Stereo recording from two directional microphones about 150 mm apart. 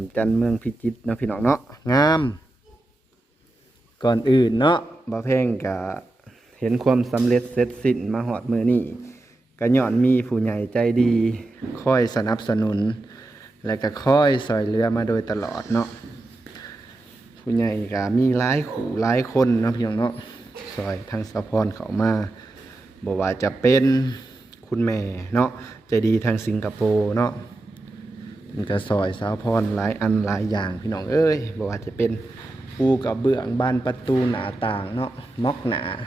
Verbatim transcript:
จันเมืองพิจิตรเนาะพี่น้องเนาะงามก่อนอื่นเนาะบ่าวแพงก็เห็นความสำเร็จเสร็จสิ้นมาฮอดมื้อนี้ก็ย้อนมีผู้ใหญ่ใจดีคอยสนับสนุนและก็คอยซอยเหลือมาโดยตลอดเนาะผู้ใหญ่ก็มีหลายขู่หลายคนเนาะพี่น้องเนาะซอยทางสะพรเข้ามาบ่ว่าจะเป็นคุณแม่เนาะใจดีทางสิงคโปร์เนาะมันก็ซอยสาวพรหลายอันหลายอย่างพี่น้องเอ้ยบ่ว่าจะเป็นปูกับเบื้องบานประตูหน้าต่างเนาะม็อกหนา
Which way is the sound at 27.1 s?
20° left (ahead or behind).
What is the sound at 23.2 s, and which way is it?
Speech, 20° left (ahead or behind).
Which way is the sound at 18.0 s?
20° left (ahead or behind).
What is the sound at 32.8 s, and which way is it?
Speech, 30° left (ahead or behind).